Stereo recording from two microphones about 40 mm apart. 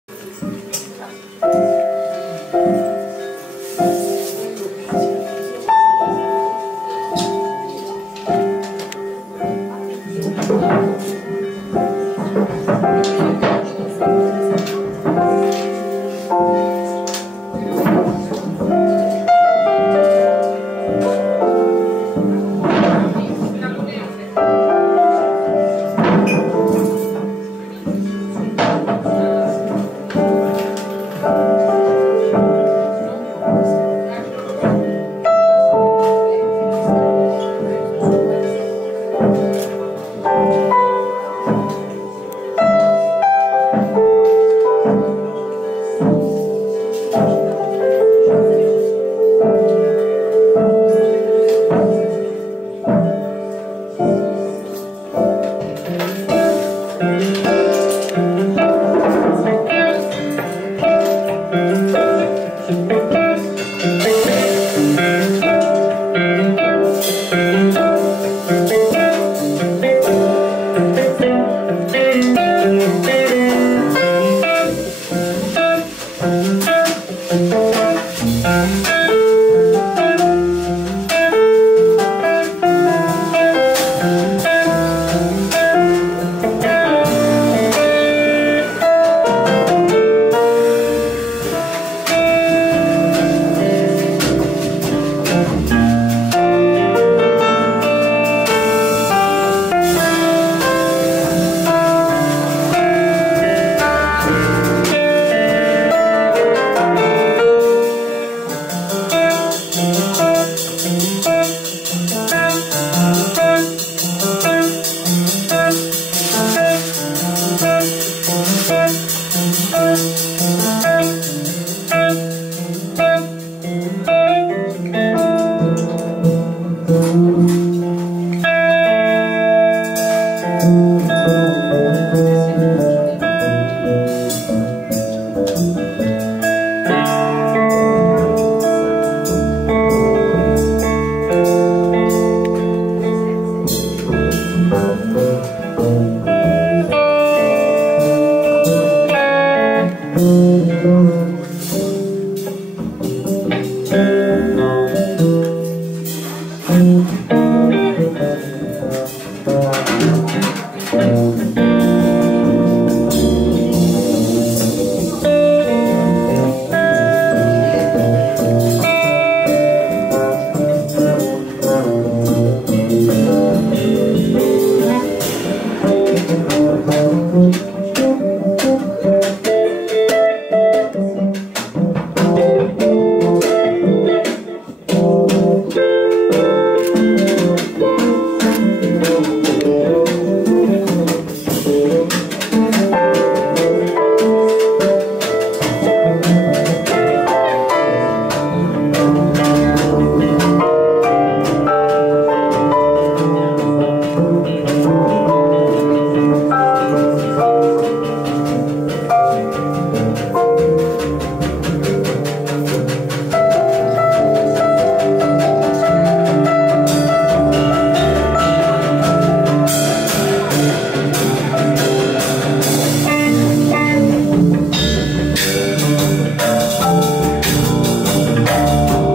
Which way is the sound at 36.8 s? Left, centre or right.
Centre.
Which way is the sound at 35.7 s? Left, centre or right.
Centre.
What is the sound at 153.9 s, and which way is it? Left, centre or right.
Music, centre.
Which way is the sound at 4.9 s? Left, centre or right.
Left.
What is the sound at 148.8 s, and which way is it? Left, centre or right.
Music, centre.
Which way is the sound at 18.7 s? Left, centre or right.
Centre.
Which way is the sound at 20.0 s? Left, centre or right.
Centre.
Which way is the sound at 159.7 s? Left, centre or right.
Centre.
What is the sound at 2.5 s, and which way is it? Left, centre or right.
Music, centre.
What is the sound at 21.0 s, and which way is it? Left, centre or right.
Music, centre.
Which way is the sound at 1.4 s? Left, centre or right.
Left.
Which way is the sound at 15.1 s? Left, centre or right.
Centre.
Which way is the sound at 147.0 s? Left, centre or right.
Centre.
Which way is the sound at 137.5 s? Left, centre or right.
Centre.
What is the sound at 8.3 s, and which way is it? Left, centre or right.
Music, centre.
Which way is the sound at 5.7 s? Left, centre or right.
Centre.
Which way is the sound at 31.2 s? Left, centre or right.
Centre.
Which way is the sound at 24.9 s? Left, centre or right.
Centre.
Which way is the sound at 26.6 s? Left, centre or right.
Centre.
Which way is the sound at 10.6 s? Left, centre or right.
Centre.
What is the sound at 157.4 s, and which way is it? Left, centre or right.
Music, centre.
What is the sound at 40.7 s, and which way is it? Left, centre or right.
Music, left.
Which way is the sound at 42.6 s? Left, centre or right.
Left.